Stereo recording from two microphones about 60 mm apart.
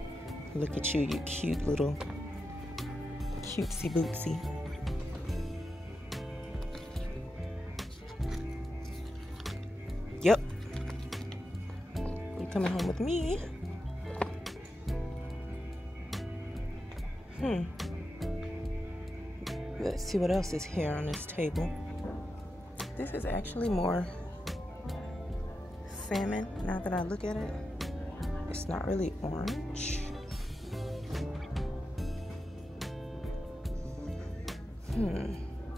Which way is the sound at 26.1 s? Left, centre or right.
Centre.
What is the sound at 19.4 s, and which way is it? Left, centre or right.
Music, centre.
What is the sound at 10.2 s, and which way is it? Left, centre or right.
Music, centre.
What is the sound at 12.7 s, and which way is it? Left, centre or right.
Speech, centre.